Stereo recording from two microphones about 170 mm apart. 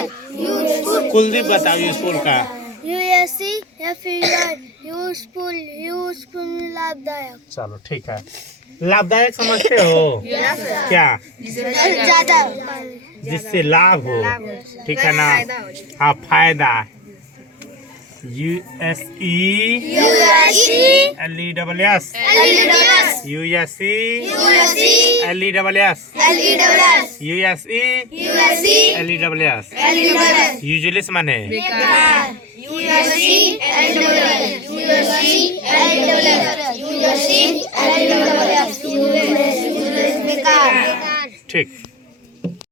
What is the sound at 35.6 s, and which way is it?
Child singing, 55° right (ahead or behind).